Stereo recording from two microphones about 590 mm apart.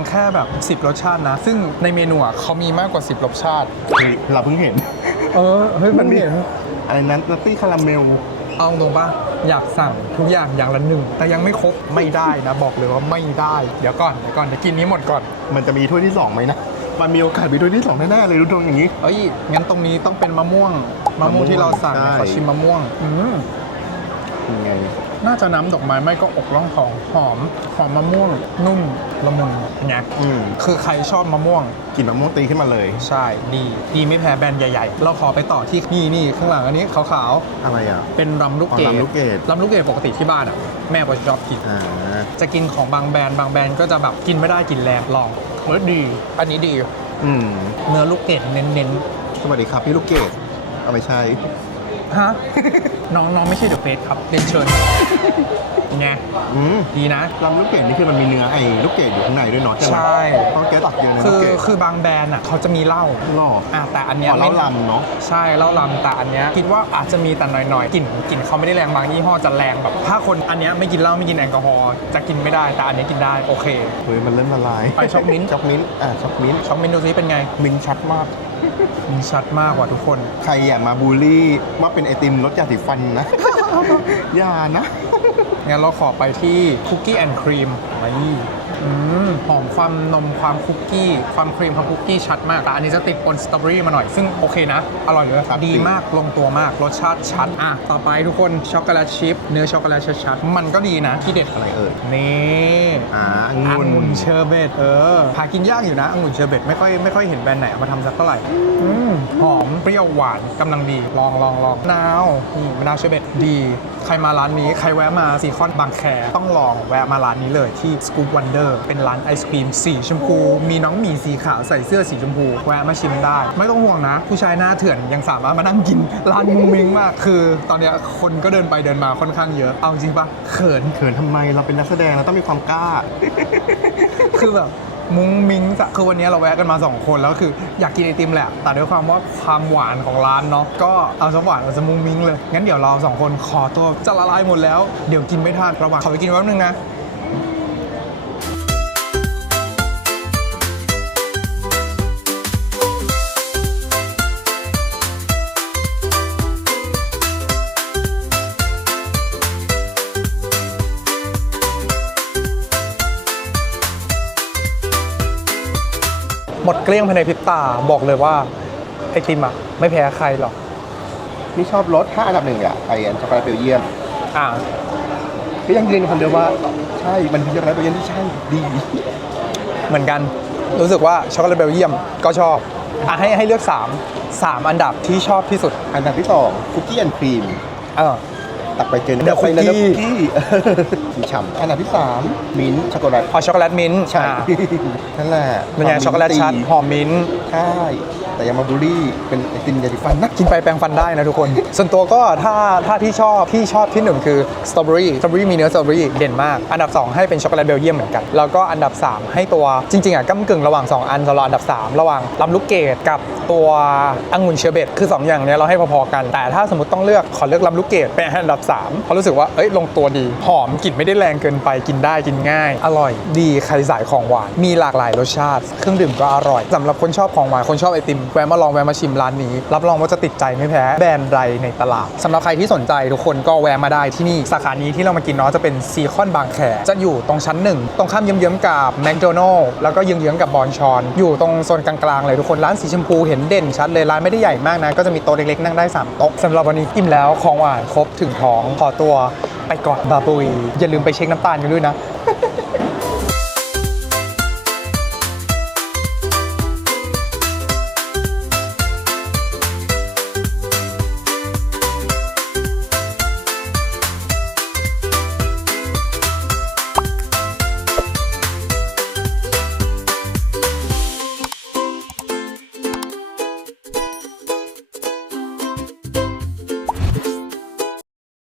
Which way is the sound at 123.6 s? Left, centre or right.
Right.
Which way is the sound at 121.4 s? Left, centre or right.
Right.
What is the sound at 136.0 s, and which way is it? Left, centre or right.
A man's voice, right.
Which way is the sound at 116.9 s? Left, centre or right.
Right.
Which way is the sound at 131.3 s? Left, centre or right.
Left.